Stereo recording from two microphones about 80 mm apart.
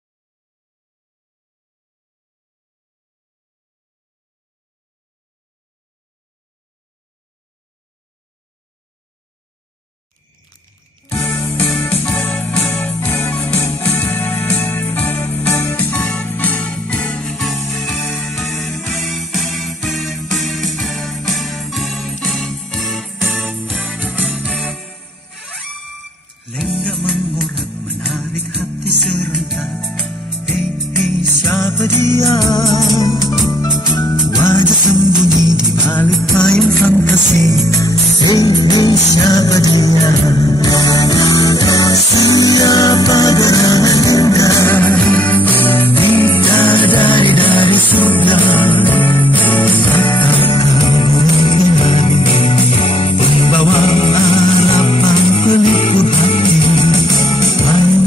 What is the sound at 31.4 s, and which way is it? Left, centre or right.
Music, left.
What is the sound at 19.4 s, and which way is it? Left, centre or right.
Music, centre.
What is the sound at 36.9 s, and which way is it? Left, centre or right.
Music, left.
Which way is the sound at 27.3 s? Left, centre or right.
Centre.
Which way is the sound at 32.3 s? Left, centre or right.
Left.